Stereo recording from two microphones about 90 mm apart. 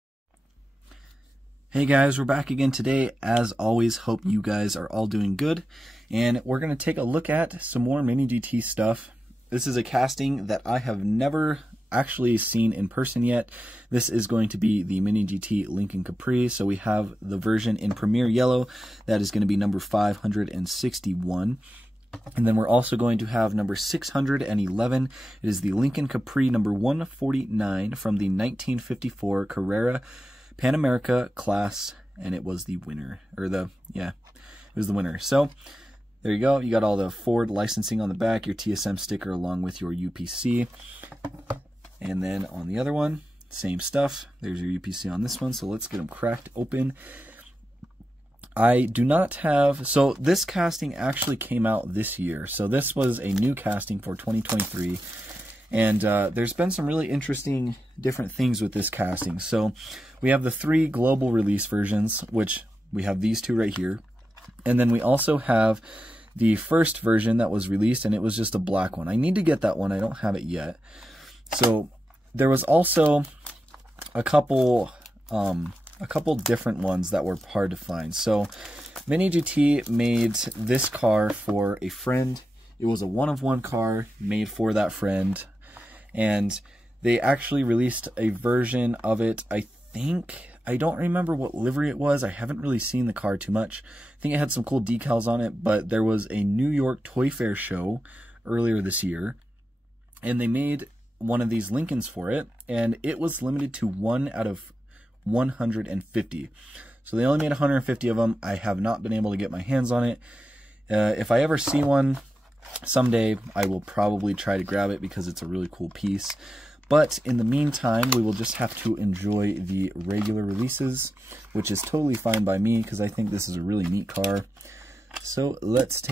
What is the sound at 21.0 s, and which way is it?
Speech, 5° right (ahead or behind).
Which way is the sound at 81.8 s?
Centre (ahead or behind).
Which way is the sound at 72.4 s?
20° right (ahead or behind).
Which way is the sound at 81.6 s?
20° right (ahead or behind).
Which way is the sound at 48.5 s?
20° right (ahead or behind).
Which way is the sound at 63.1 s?
5° right (ahead or behind).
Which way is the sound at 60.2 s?
15° right (ahead or behind).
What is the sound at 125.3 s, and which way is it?
Speech, 35° right (ahead or behind).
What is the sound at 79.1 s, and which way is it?
Speech, 15° right (ahead or behind).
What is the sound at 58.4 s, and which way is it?
Speech, 5° right (ahead or behind).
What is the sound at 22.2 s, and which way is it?
Speech, 20° right (ahead or behind).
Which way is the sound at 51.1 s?
20° right (ahead or behind).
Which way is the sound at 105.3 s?
10° right (ahead or behind).